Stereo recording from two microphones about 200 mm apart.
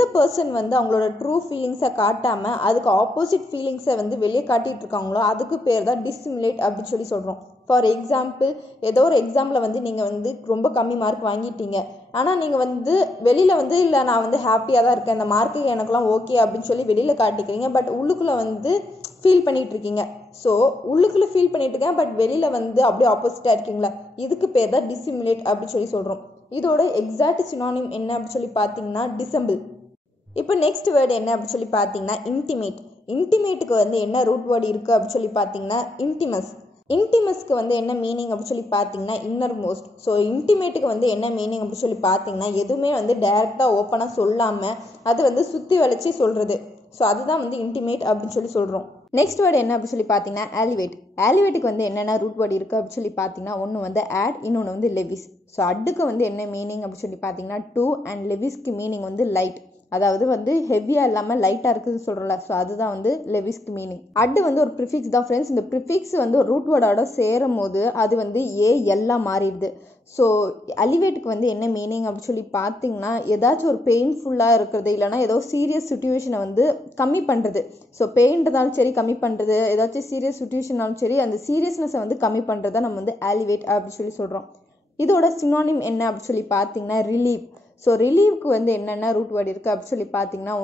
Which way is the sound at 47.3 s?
30° left (ahead or behind).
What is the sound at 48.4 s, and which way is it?
A woman's voice, 10° left (ahead or behind).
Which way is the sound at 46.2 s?
20° left (ahead or behind).